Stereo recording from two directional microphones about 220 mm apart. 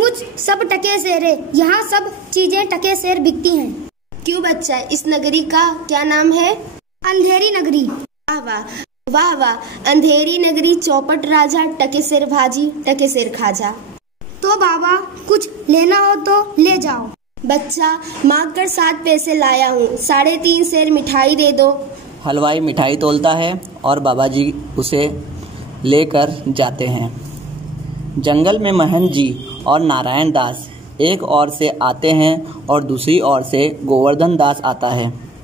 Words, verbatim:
कुछ सब टके शेर है, यहाँ सब चीजें टके शेर बिकती हैं। क्यों बच्चा, इस नगरी का क्या नाम है? अंधेरी नगरी। वाह वाह वाह वाह, अंधेरी नगरी, चौपट राजा, टके शेर भाजी, टके शेर खाजा। तो बाबा कुछ लेना हो तो ले जाओ। बच्चा मांग कर सात पैसे लाया हूँ, साढ़े तीन शेर मिठाई दे दो। हलवाई मिठाई तोलता है और बाबा जी उसे लेकर जाते हैं। जंगल में महंत जी और नारायण दास एक ओर से आते हैं और दूसरी ओर से गोवर्धन दास आता है।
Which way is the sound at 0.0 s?
45° right (ahead or behind).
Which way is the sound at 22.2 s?
20° right (ahead or behind).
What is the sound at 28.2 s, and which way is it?
A man's voice, 20° right (ahead or behind).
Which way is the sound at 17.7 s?
45° right (ahead or behind).